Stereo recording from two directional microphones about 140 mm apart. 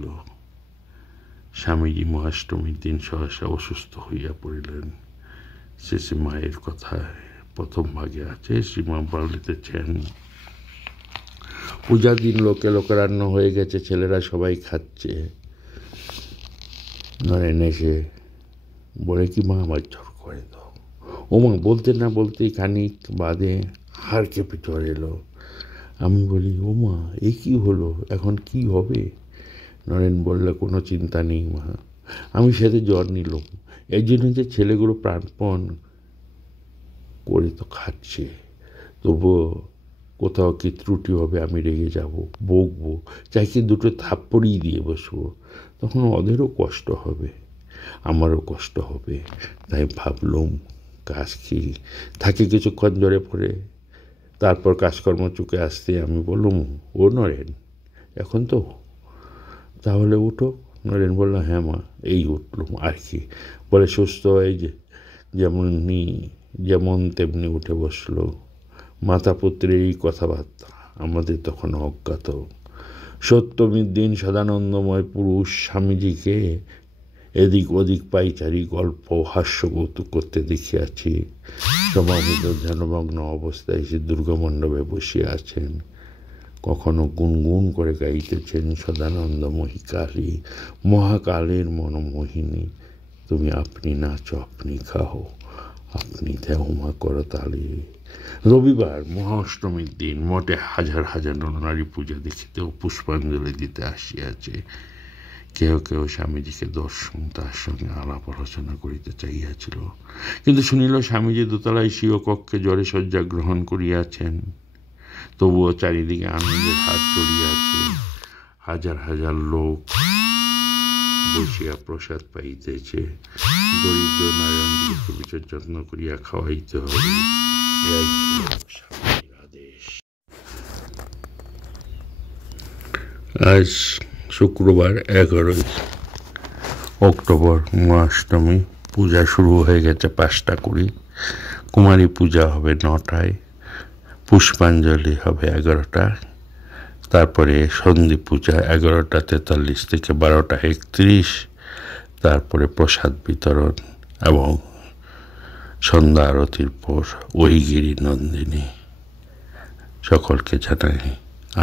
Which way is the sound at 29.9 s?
25° right (ahead or behind).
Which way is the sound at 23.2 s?
30° right (ahead or behind).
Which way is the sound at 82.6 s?
25° right (ahead or behind).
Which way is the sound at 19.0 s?
25° right (ahead or behind).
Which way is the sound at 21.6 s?
20° right (ahead or behind).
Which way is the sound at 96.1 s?
20° right (ahead or behind).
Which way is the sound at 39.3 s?
10° right (ahead or behind).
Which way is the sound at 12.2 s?
25° right (ahead or behind).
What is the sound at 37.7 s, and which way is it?
Speech, 25° right (ahead or behind).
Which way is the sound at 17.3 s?
25° right (ahead or behind).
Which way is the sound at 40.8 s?
30° right (ahead or behind).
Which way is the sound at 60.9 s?
20° right (ahead or behind).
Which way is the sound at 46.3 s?
25° right (ahead or behind).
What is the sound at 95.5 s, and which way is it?
Biting, 25° right (ahead or behind).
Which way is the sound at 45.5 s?
30° right (ahead or behind).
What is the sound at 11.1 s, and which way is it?
Tearing, 15° right (ahead or behind).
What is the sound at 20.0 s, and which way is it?
Whispering, 20° right (ahead or behind).